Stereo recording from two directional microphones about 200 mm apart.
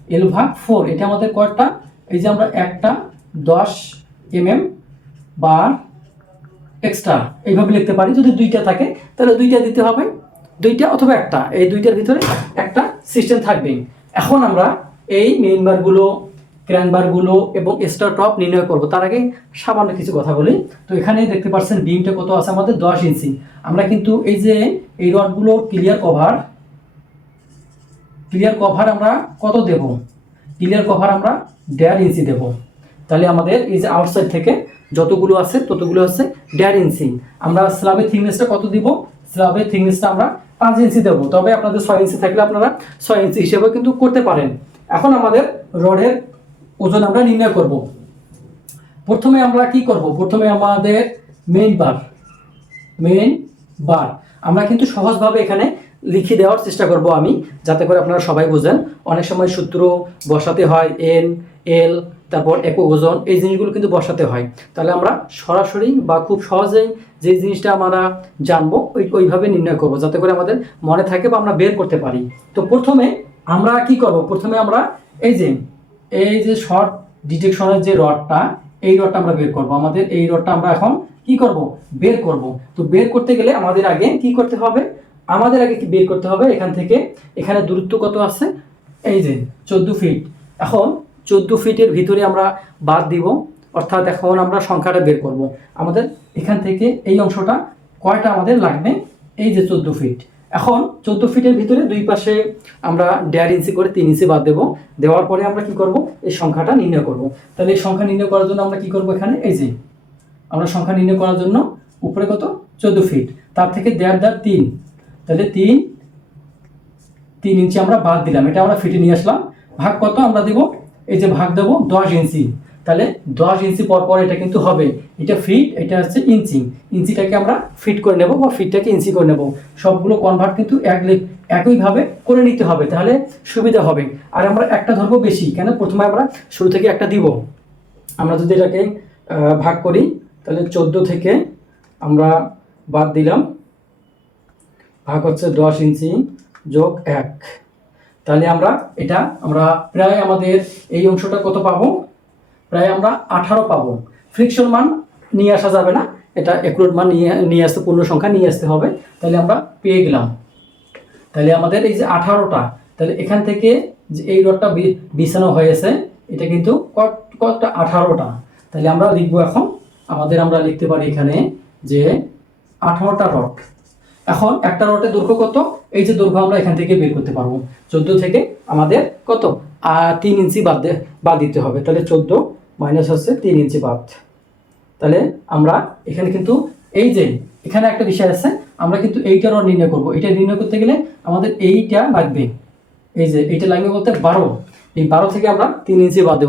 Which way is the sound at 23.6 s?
Centre (ahead or behind).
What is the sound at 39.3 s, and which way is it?
Speech, centre (ahead or behind).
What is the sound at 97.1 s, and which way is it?
Speech, 5° right (ahead or behind).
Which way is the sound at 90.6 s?
5° right (ahead or behind).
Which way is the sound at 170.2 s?
20° right (ahead or behind).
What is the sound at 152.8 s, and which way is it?
Speech, centre (ahead or behind).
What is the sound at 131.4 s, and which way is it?
Speech, centre (ahead or behind).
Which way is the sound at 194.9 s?
5° right (ahead or behind).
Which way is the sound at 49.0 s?
20° right (ahead or behind).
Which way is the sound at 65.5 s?
5° right (ahead or behind).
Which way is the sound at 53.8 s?
25° right (ahead or behind).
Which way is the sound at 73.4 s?
15° right (ahead or behind).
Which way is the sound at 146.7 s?
Centre (ahead or behind).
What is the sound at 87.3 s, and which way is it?
Speech, 5° right (ahead or behind).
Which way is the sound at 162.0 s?
5° right (ahead or behind).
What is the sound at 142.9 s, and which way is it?
Speech, centre (ahead or behind).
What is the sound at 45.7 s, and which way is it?
Speech, 10° right (ahead or behind).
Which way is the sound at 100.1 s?
5° right (ahead or behind).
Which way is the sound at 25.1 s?
Centre (ahead or behind).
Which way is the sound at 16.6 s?
10° right (ahead or behind).